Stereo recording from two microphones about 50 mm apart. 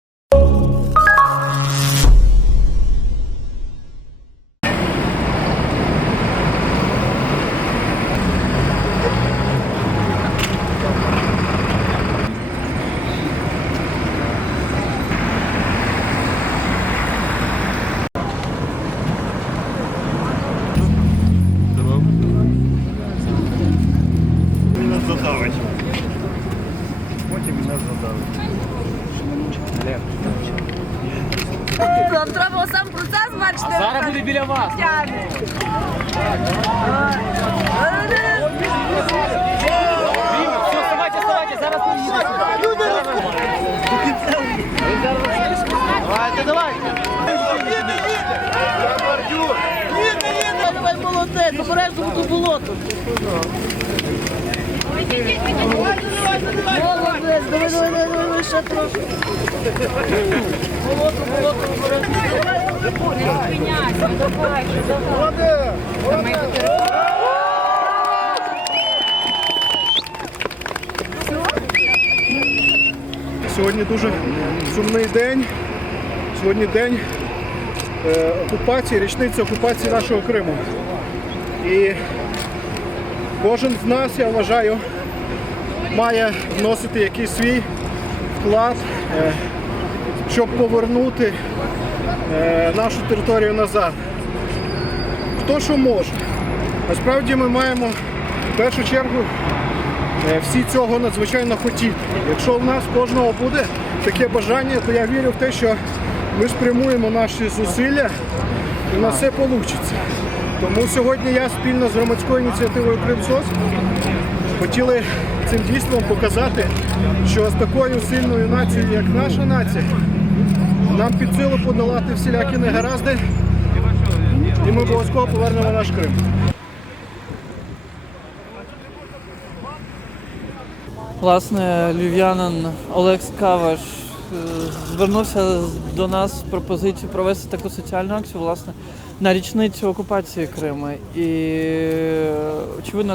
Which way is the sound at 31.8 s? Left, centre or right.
Right.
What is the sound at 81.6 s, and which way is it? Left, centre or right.
Speech, centre.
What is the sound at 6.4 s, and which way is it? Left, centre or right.
Vehicle, left.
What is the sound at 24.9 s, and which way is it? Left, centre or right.
Music, right.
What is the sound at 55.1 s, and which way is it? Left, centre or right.
Speech, left.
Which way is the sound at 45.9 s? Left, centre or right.
Left.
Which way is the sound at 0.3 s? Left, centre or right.
Centre.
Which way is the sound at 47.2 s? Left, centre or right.
Left.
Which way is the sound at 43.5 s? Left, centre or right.
Centre.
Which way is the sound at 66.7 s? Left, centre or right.
Left.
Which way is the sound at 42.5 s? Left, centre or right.
Centre.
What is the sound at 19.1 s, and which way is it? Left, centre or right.
Vehicle, right.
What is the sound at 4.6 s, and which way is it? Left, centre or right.
Vehicle, left.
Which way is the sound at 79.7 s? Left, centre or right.
Right.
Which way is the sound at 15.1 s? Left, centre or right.
Left.